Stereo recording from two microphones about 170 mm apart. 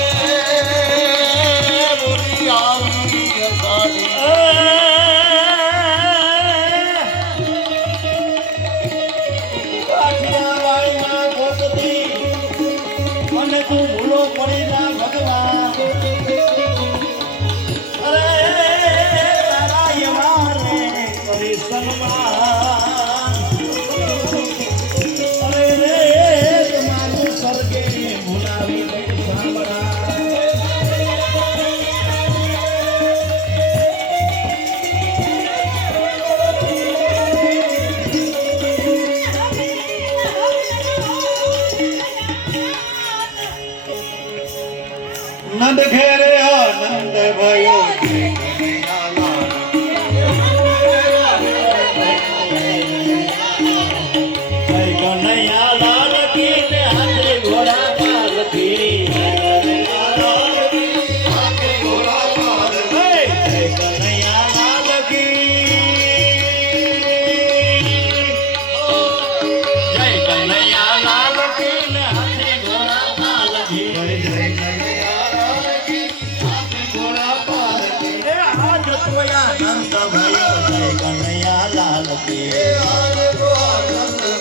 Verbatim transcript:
નંદ ઘેરે આનંદ ભયો કનૈયા લાલ કી હાથે ઘોડા પાલકી કનૈયા લાલ કી જય કનૈયા લાલ કી હાથે ઘોડા પાલકી આનંદ ભયો જય કનૈયા લાલ કી।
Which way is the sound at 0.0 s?
10° right (ahead or behind).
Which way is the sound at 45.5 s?
50° right (ahead or behind).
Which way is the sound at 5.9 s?
10° right (ahead or behind).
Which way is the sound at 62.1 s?
30° right (ahead or behind).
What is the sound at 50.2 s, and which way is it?
Music, 55° right (ahead or behind).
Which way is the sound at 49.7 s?
35° right (ahead or behind).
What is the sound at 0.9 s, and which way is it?
Music, 25° left (ahead or behind).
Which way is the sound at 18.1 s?
50° right (ahead or behind).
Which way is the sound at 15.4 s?
50° right (ahead or behind).